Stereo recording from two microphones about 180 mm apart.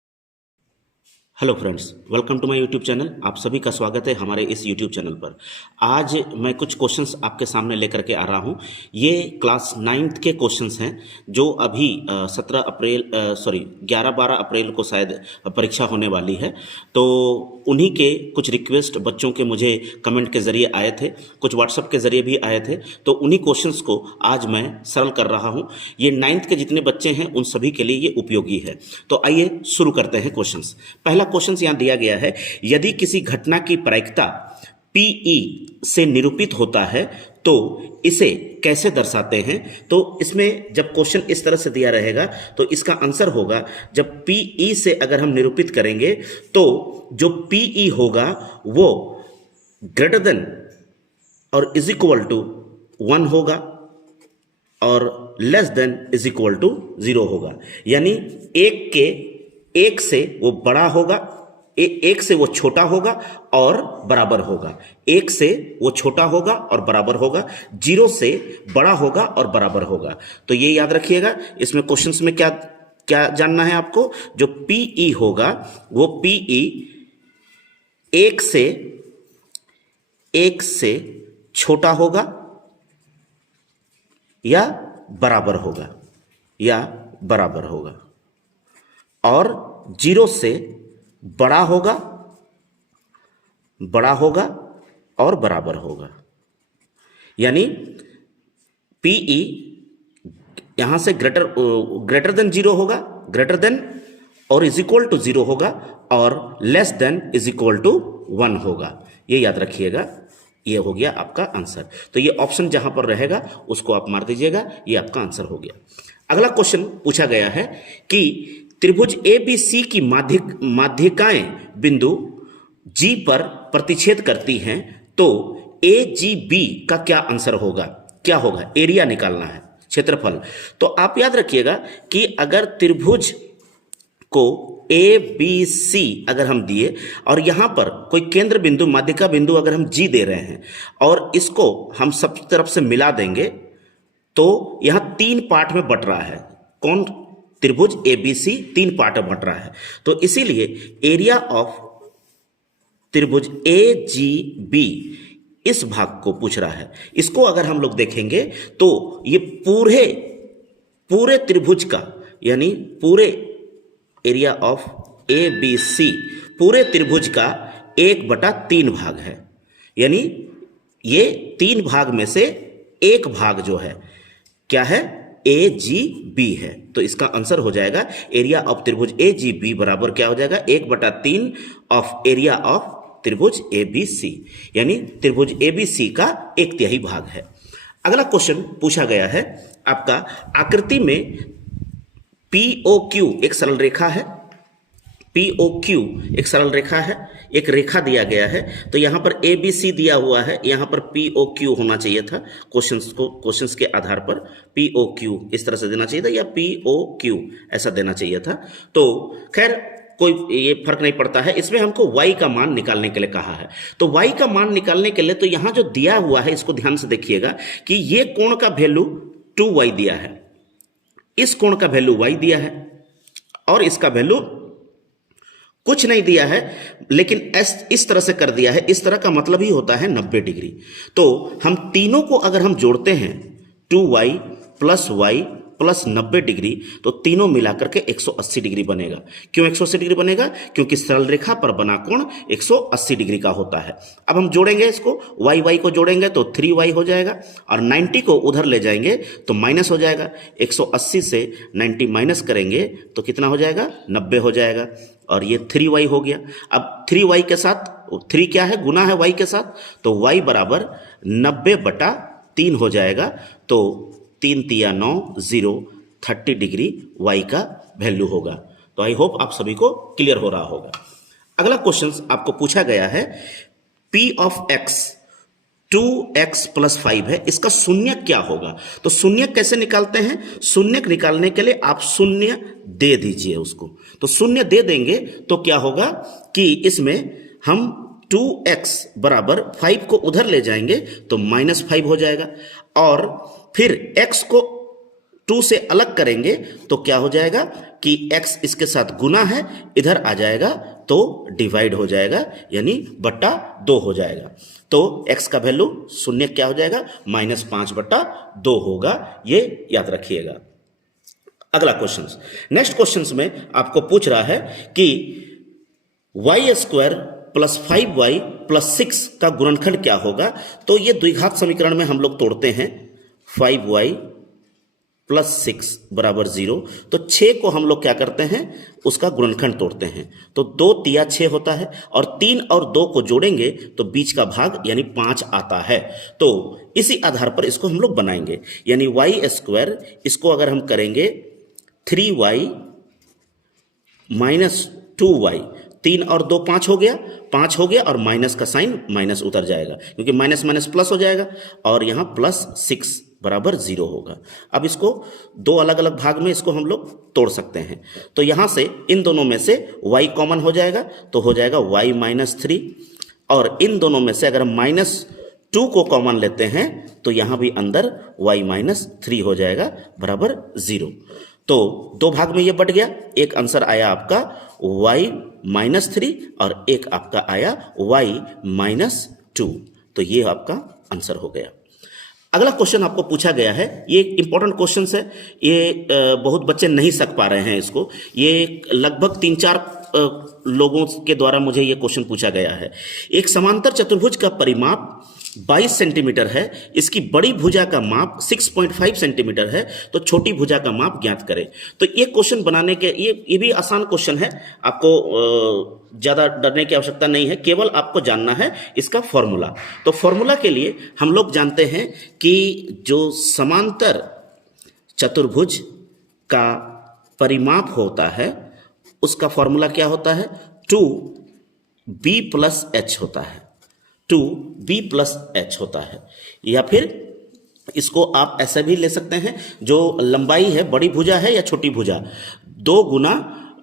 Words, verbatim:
Hello friends, welcome to my YouTube channel. आप सभी का स्वागत है हमारे इस यूट्यूब चैनल पर। आज मैं कुछ क्वेश्चंस आपके सामने लेकर के आ रहा हूं। ये क्लास नाइन्थ के क्वेश्चंस हैं जो अभी सत्रह अप्रैल सॉरी ग्यारह बारह अप्रैल को शायद परीक्षा होने वाली है। तो उन्हीं के कुछ रिक्वेस्ट बच्चों के मुझे कमेंट के ज़रिए आए थे, कुछ व्हाट्सएप के ज़रिए भी आए थे। तो उन्हीं क्वेश्चंस को आज मैं सरल कर रहा हूँ। ये नाइन्थ के जितने बच्चे हैं उन सभी के लिए ये उपयोगी है। तो आइए शुरू करते हैं क्वेश्चंस। पहला क्वेश्चन यहां दिया गया है, यदि किसी घटना की प्रायिकता पीई से निरूपित होता है तो इसे कैसे दर्शाते हैं। तो इसमें जब क्वेश्चन इस तरह से दिया रहेगा तो इसका आंसर होगा, जब पीई से अगर हम निरूपित करेंगे तो जो पीई होगा वो ग्रेटर देन और इज इक्वल टू वन होगा और less than is equal to zero होगा। यानी एक के एक से वो बड़ा होगा, ए, एक से वो छोटा होगा और बराबर होगा। एक से वो छोटा होगा और बराबर होगा, जीरो से बड़ा होगा और बराबर होगा। तो ये याद रखिएगा। इसमें क्वेश्चंस में क्या क्या जानना है आपको, जो पीई होगा वो पीई एक से एक से छोटा होगा या बराबर होगा या बराबर होगा और जीरो से बड़ा होगा बड़ा होगा और बराबर होगा। यानी पीई यहां से ग्रेटर ग्रेटर देन जीरो होगा, ग्रेटर देन और इज इक्वल टू जीरो होगा और less than is equal to one होगा। ये याद रखिएगा। ये हो गया आपका आंसर। तो ये ऑप्शन जहां पर रहेगा उसको आप मार दीजिएगा, ये आपका आंसर हो गया। अगला क्वेश्चन पूछा गया है कि त्रिभुज ए बी सी की माध्यिक माध्यिकाएं बिंदु जी पर प्रतिच्छेद करती हैं तो ए जी बी का क्या आंसर होगा, क्या होगा। एरिया निकालना है, क्षेत्रफल। तो आप याद रखिएगा कि अगर त्रिभुज को ए बी सी अगर हम दिए और यहां पर कोई केंद्र बिंदु माध्यिका बिंदु अगर हम जी दे रहे हैं और इसको हम सब तरफ से मिला देंगे तो यहां तीन पार्ट में बट रहा है। कौन? त्रिभुज ए बी सी तीन पार्ट में बट रहा है। तो इसीलिए एरिया ऑफ त्रिभुज ए जी बी इस भाग को पूछ रहा है। इसको अगर हम लोग देखेंगे तो ये पूरे पूरे त्रिभुज का यानी पूरे area of A B C पूरे त्रिभुज का एक बटा तीन भाग है। यानी ये तीन भाग में से एक भाग जो है क्या है, ए जी बी है। तो इसका आंसर हो जाएगा एरिया ऑफ त्रिभुज ए जी बी बराबर क्या हो जाएगा, एक बटा तीन ऑफ एरिया ऑफ त्रिभुज ए बी सी। यानी त्रिभुज ए बी सी का एक तिहाई भाग है। अगला क्वेश्चन पूछा गया है आपका, आकृति में पी ओ क्यू एक सरल रेखा है, पी ओ क्यू एक सरल रेखा है, एक रेखा दिया गया है। तो यहां पर ए बी सी दिया हुआ है, यहां पर पी ओ क्यू होना चाहिए था। क्वेश्चंस को क्वेश्चंस के आधार पर पी ओ क्यू इस तरह से देना चाहिए था या पी ओ क्यू ऐसा देना चाहिए था। तो खैर कोई ये फर्क नहीं पड़ता है। इसमें हमको y का मान निकालने के लिए कहा है। तो y का मान निकालने के लिए तो यहां जो दिया हुआ है इसको ध्यान से देखिएगा कि ये कोण का वैल्यू टू वाई दिया है, इस कोण का वैल्यू y दिया है और इसका वैल्यू कुछ नहीं दिया है, लेकिन इस तरह से कर दिया है। इस तरह का मतलब ही होता है नब्बे डिग्री। तो हम तीनों को अगर हम जोड़ते हैं, to Y plus Y plus नब्बे डिग्री, तो तीनों मिलाकर के एक सौ अस्सी डिग्री बनेगा। क्यों एक सौ अस्सी डिग्री बनेगा? क्योंकि सरल रेखा पर बना कोण एक सौ अस्सी डिग्री का होता है। अब हम जोड़ेंगे इसको, वाई वाई को जोड़ेंगे तो थ्री वाई हो जाएगा, और नब्बे को उधर ले जाएंगे तो माइनस हो जाएगा। एक सौ अस्सी से नब्बे माइनस करेंगे तो कितना हो जाएगा? नब्बे हो जाएगा, और ये थ्री वाई हो गया। अब थ्री वाई के साथ, थ्री क्या है? गुना है वाई के साथ, तो वाई बराबर नब्बे बटा तीन हो जाएगा। तो तीन तिया नौ, जीरो, थर्टी डिग्री वाई का वैल्यू होगा। तो आई होप आप सभी को क्लियर हो रहा होगा। अगला क्वेश्चन आपको पूछा गया है, P of x to x plus five है, इसका शून्यक क्या होगा? तो शून्यक कैसे निकालते हैं? शून्यक निकालने के लिए आप शून्य दे दीजिए उसको। तो शून्य दे देंगे तो क्या होगा कि इसमें हम टू एक्स बराबर फाइव को उधर ले जाएंगे तो माइनस फाइव हो जाएगा, और फिर x को टू से अलग करेंगे तो क्या हो जाएगा कि x इसके साथ गुना है, इधर आ जाएगा तो डिवाइड हो जाएगा, यानी बट्टा दो हो जाएगा। तो x का वैल्यू शून्य क्या हो जाएगा? माइनस पांच बट्टा दो होगा। ये याद रखिएगा। अगला क्वेश्चन, नेक्स्ट क्वेश्चन में आपको पूछ रहा है कि Y square plus five Y plus six का गुणनखंड क्या होगा? तो ये द्विघात समीकरण में हम लोग तोड़ते हैं, फाइव वाई प्लस सिक्स बराबर जीरो। तो छः को हम लोग क्या करते हैं? उसका गुणनखंड तोड़ते हैं। तो दो तिया छः होता है, और तीन और दो को जोड़ेंगे तो बीच का भाग यानी पाँच आता है। तो इसी आधार पर इसको हम लोग बनाएंगे, यानी वाई स्क्वायर, इसको अगर हम करेंगे three Y minus two Y, तीन और दो पाँच हो गया, पाँच हो गया, और माइनस का साइन माइनस उतर जाएगा, क्योंकि माइनस माइनस प्लस हो जाएगा, और यहाँ प्लस सिक्स बराबर जीरो होगा। अब इसको दो अलग अलग भाग में इसको हम लोग तोड़ सकते हैं। तो यहाँ से इन दोनों में से y कॉमन हो जाएगा, तो हो जाएगा y माइनस थ्री, और इन दोनों में से अगर माइनस टू को कॉमन लेते हैं तो यहाँ भी अंदर y माइनस थ्री हो जाएगा बराबर जीरो। तो दो भाग में ये बट गया, एक आंसर आया आपका y माइनस थ्री और एक आपका आया y माइनस टू। तो ये आपका आंसर हो गया। अगला क्वेश्चन आपको पूछा गया है, ये इंपॉर्टेंट क्वेश्चन है, ये बहुत बच्चे नहीं सक पा रहे हैं इसको। ये लगभग तीन चार लोगों के द्वारा मुझे ये क्वेश्चन पूछा गया है। एक समांतर चतुर्भुज का परिमाप बाईस सेंटीमीटर है, इसकी बड़ी भुजा का माप छह पॉइंट पाँच सेंटीमीटर है, तो छोटी भुजा का माप ज्ञात करें। तो ये क्वेश्चन बनाने के ये ये भी आसान क्वेश्चन है, आपको ज़्यादा डरने की आवश्यकता नहीं है, केवल आपको जानना है इसका फॉर्मूला। तो फॉर्मूला के लिए हम लोग जानते हैं कि जो समांतर चतुर्भुज का परिमाप होता है उसका फॉर्मूला क्या होता है? टू बी प्लस एच होता है, टू बी प्लस एच होता है। या फिर इसको आप ऐसा भी ले सकते हैं, जो लंबाई है, बड़ी भुजा है या छोटी भुजा, दो गुना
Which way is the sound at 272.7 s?
55° right (ahead or behind).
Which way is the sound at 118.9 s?
55° right (ahead or behind).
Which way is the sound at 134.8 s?
65° right (ahead or behind).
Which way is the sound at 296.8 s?
55° right (ahead or behind).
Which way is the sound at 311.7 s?
40° right (ahead or behind).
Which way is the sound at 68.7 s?
60° right (ahead or behind).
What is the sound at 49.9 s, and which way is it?
A man's voice, 55° right (ahead or behind).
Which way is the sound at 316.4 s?
45° right (ahead or behind).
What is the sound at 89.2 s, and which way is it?
A man's voice, 70° right (ahead or behind).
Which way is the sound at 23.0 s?
35° right (ahead or behind).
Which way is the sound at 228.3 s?
60° right (ahead or behind).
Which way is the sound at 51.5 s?
60° right (ahead or behind).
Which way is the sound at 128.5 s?
65° right (ahead or behind).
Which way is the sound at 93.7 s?
70° right (ahead or behind).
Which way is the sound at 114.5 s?
55° right (ahead or behind).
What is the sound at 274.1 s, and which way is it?
A man's voice, 60° right (ahead or behind).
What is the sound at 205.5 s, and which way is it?
A man's voice, 65° right (ahead or behind).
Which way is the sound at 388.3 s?
50° right (ahead or behind).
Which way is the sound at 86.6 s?
65° right (ahead or behind).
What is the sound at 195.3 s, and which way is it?
Speech, 65° right (ahead or behind).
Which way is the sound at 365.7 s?
50° right (ahead or behind).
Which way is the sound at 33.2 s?
50° right (ahead or behind).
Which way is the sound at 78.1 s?
60° right (ahead or behind).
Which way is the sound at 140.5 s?
65° right (ahead or behind).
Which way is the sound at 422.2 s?
60° right (ahead or behind).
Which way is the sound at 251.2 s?
60° right (ahead or behind).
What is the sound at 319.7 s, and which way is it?
A man's voice, 50° right (ahead or behind).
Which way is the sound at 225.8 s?
70° right (ahead or behind).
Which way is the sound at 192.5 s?
65° right (ahead or behind).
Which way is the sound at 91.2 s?
50° right (ahead or behind).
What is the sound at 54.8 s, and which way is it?
A man's voice, 65° right (ahead or behind).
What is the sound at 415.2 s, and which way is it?
A man's voice, 55° right (ahead or behind).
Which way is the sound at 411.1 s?
50° right (ahead or behind).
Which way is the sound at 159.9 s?
65° right (ahead or behind).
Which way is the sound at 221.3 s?
65° right (ahead or behind).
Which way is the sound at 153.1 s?
70° right (ahead or behind).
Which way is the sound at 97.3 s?
65° right (ahead or behind).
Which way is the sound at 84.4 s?
70° right (ahead or behind).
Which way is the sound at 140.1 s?
50° right (ahead or behind).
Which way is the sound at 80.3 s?
65° right (ahead or behind).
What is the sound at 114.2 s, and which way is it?
Speech, 45° right (ahead or behind).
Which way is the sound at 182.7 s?
70° right (ahead or behind).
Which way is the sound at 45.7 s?
60° right (ahead or behind).